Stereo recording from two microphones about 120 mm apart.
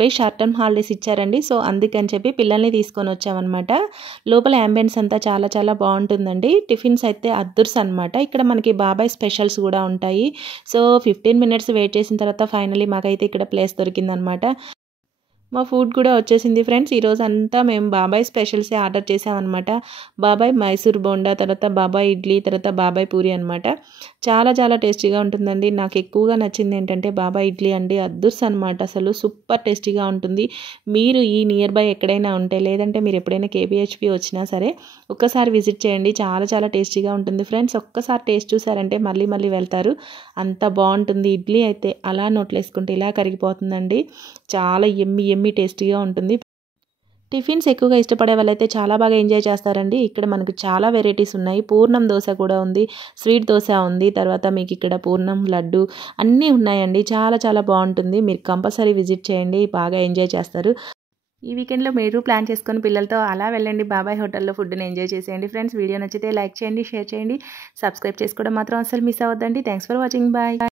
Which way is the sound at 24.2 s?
50° right (ahead or behind).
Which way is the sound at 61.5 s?
25° right (ahead or behind).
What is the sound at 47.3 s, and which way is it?
Speech, 40° right (ahead or behind).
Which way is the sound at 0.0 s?
50° right (ahead or behind).